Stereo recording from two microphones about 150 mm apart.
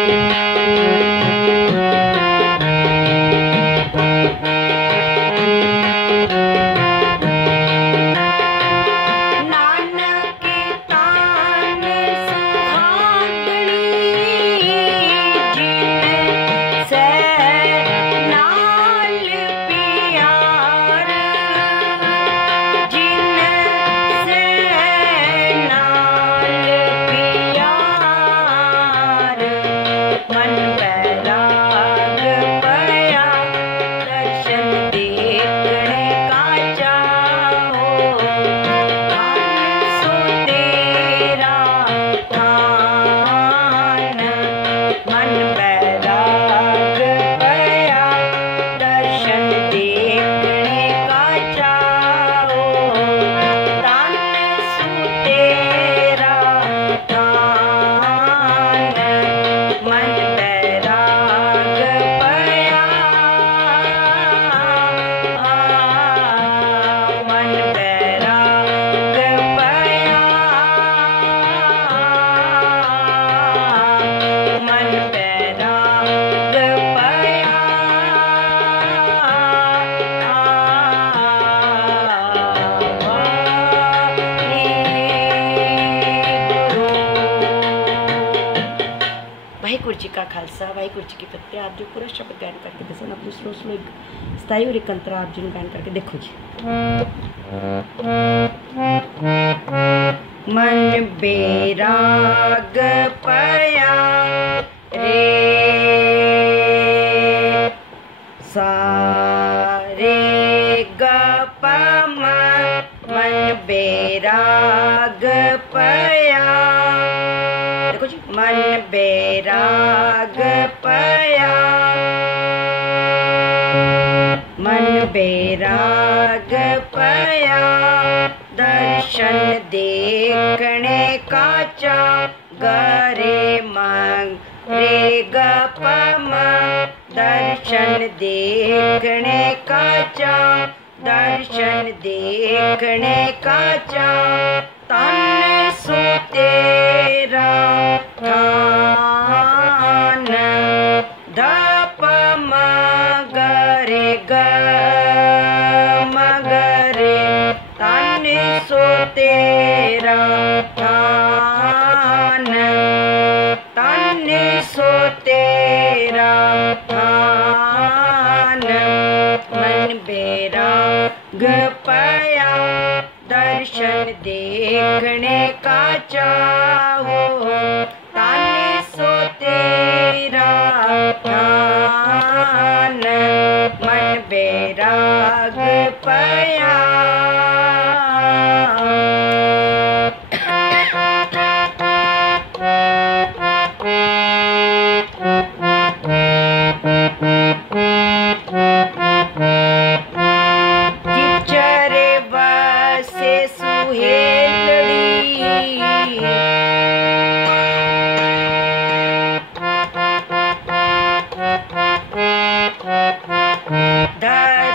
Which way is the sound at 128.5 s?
65° left (ahead or behind).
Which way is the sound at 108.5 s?
65° left (ahead or behind).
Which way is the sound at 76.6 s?
65° left (ahead or behind).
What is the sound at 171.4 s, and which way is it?
Music, 65° left (ahead or behind).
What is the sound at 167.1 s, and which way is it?
Music, 65° left (ahead or behind).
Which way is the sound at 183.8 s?
65° left (ahead or behind).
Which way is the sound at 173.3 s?
65° left (ahead or behind).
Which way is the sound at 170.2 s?
60° left (ahead or behind).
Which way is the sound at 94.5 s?
40° left (ahead or behind).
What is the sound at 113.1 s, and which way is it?
Mantra, 65° left (ahead or behind).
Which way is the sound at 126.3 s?
65° left (ahead or behind).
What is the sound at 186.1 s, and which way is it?
Music, 65° left (ahead or behind).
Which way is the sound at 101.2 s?
60° left (ahead or behind).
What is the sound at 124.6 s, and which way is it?
Mantra, 65° left (ahead or behind).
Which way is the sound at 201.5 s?
60° left (ahead or behind).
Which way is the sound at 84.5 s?
60° left (ahead or behind).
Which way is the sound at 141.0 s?
65° left (ahead or behind).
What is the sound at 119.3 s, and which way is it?
Music, 65° left (ahead or behind).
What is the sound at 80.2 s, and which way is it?
Music, 65° left (ahead or behind).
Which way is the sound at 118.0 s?
65° left (ahead or behind).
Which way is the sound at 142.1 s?
65° left (ahead or behind).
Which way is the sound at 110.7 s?
65° left (ahead or behind).